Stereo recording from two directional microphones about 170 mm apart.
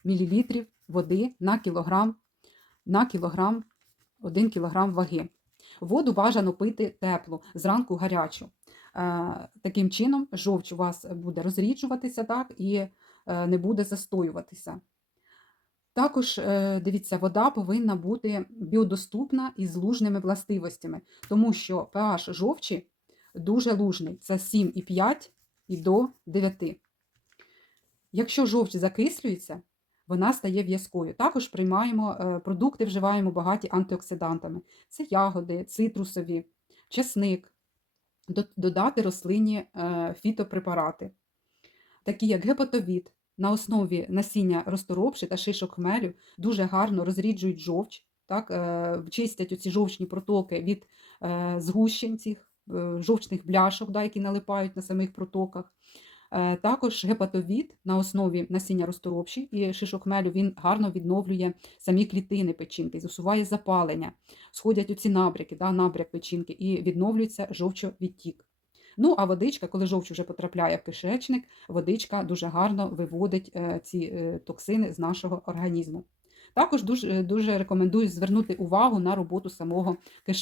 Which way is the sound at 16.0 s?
25° left (ahead or behind).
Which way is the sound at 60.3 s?
35° left (ahead or behind).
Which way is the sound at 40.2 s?
30° left (ahead or behind).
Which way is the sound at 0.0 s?
25° left (ahead or behind).